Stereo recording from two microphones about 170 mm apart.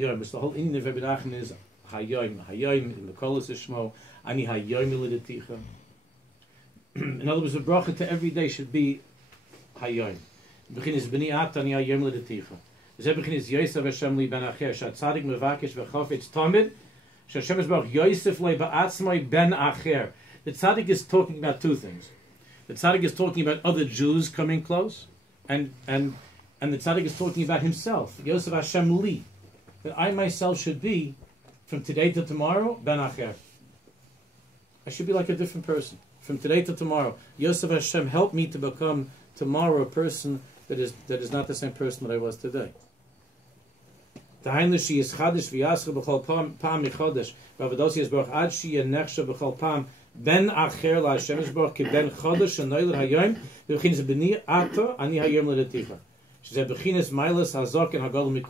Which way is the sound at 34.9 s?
15° left (ahead or behind).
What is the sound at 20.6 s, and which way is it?
Speech, 10° left (ahead or behind).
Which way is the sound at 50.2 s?
15° left (ahead or behind).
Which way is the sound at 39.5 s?
15° left (ahead or behind).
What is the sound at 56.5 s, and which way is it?
Speech, 15° left (ahead or behind).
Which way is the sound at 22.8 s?
10° left (ahead or behind).